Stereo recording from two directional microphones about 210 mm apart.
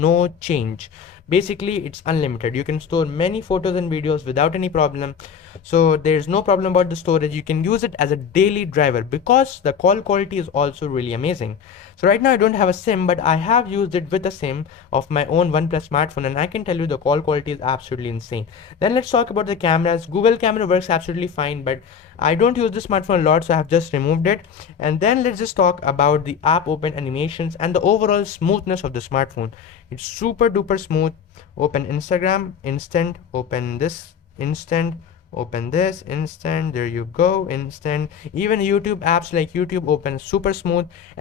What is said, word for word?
no change. Basically it's unlimited. You can store many photos and videos without any problem. So there's no problem about the storage. You can use it as a daily driver because the call quality is also really amazing. So right now I don't have a SIM, but I have used it with a SIM of my own OnePlus smartphone, and I can tell you the call quality is absolutely insane. Then let's talk about the cameras. Google camera works absolutely fine, but I don't use this smartphone a lot, so I have just removed it. And then let's just talk about the app open animations and the overall smoothness of the smartphone. It's super duper smooth. Open Instagram, instant. Open this, instant. Open this, instant. There you go, instant. Even YouTube apps like YouTube open super smooth.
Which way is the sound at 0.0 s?
35° left (ahead or behind).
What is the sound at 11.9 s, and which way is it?
Speech, 40° left (ahead or behind).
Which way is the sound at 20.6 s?
30° left (ahead or behind).